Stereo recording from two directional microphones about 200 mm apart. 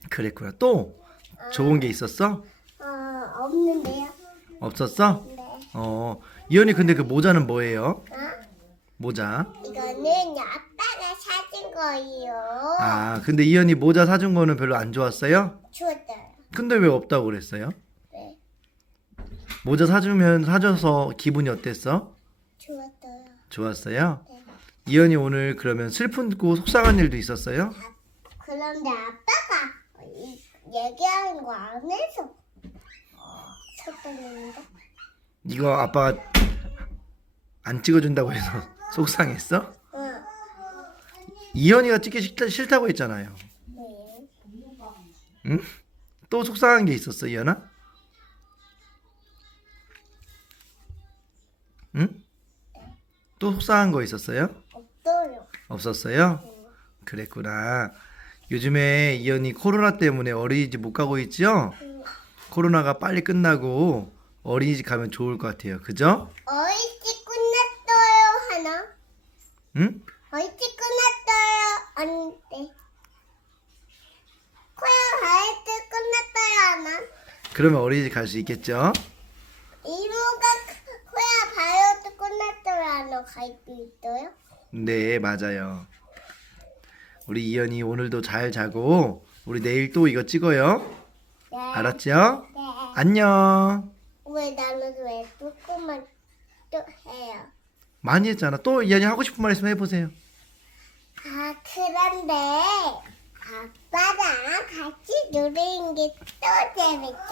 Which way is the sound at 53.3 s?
Centre (ahead or behind).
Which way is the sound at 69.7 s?
10° left (ahead or behind).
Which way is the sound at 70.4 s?
20° left (ahead or behind).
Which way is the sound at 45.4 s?
10° left (ahead or behind).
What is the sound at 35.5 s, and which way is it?
Speech, centre (ahead or behind).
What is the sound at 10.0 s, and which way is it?
A child's voice, 20° left (ahead or behind).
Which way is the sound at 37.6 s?
5° left (ahead or behind).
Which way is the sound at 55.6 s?
5° left (ahead or behind).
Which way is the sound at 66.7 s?
20° left (ahead or behind).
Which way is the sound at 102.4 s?
20° left (ahead or behind).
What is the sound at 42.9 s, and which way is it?
Speech, centre (ahead or behind).